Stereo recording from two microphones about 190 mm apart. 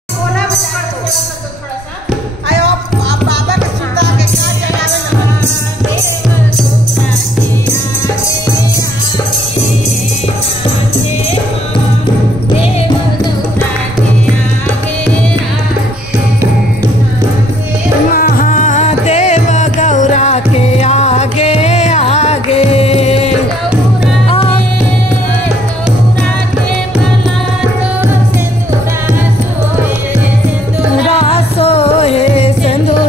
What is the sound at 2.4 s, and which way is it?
Music, 65° right (ahead or behind).